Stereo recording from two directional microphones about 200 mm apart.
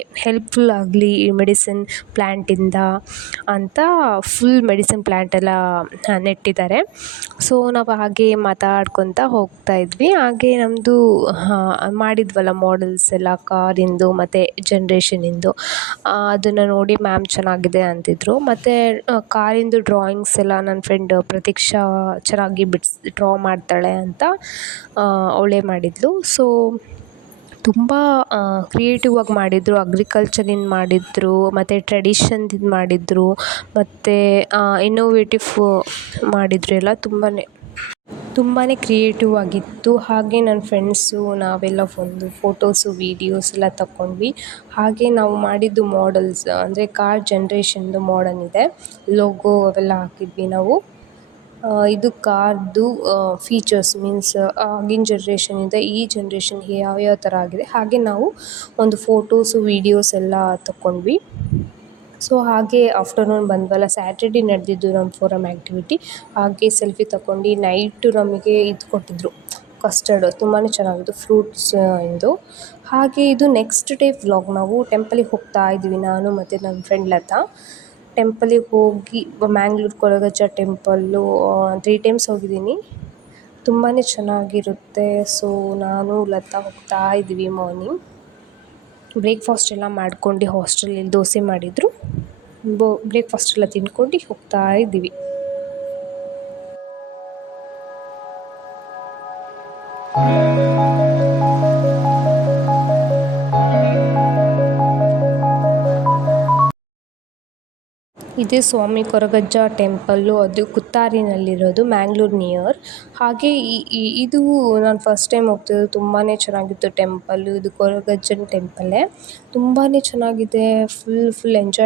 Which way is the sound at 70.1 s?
30° right (ahead or behind).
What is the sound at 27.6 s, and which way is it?
Speech, 55° right (ahead or behind).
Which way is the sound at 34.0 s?
55° right (ahead or behind).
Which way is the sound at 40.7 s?
50° right (ahead or behind).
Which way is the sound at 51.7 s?
40° right (ahead or behind).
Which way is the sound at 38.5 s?
50° right (ahead or behind).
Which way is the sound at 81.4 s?
40° right (ahead or behind).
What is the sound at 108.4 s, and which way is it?
Speech, 45° right (ahead or behind).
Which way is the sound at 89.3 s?
45° right (ahead or behind).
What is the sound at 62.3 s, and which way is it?
A woman's voice, 35° right (ahead or behind).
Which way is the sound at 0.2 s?
60° right (ahead or behind).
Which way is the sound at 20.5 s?
55° right (ahead or behind).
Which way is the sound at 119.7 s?
40° right (ahead or behind).